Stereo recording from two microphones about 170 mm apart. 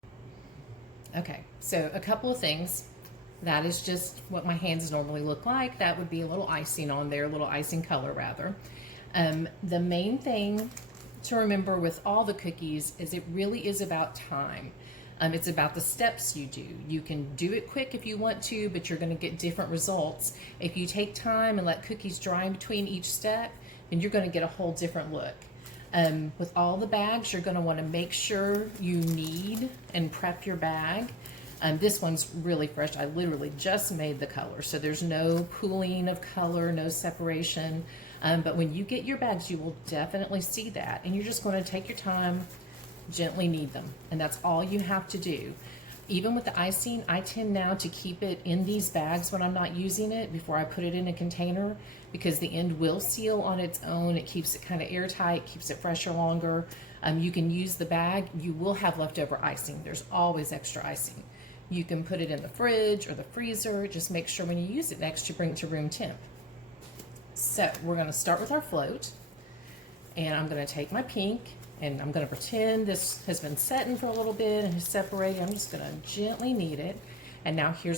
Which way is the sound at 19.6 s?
55° left (ahead or behind).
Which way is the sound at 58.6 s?
55° left (ahead or behind).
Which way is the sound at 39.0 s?
55° left (ahead or behind).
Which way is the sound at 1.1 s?
55° left (ahead or behind).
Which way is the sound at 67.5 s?
45° left (ahead or behind).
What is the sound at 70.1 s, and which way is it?
Speech, 55° left (ahead or behind).